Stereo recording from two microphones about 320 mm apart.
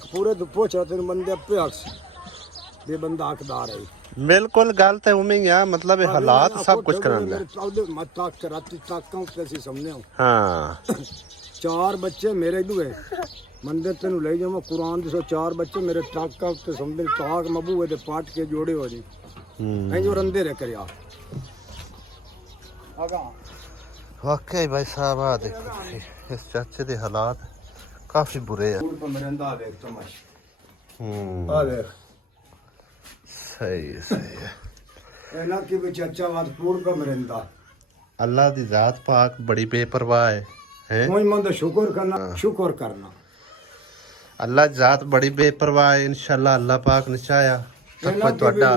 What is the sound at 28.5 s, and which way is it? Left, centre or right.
Speech, centre.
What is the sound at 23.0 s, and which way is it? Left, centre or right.
Speech, right.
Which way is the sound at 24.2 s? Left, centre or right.
Centre.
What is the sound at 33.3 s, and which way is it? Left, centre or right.
Speech, centre.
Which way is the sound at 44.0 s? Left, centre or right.
Centre.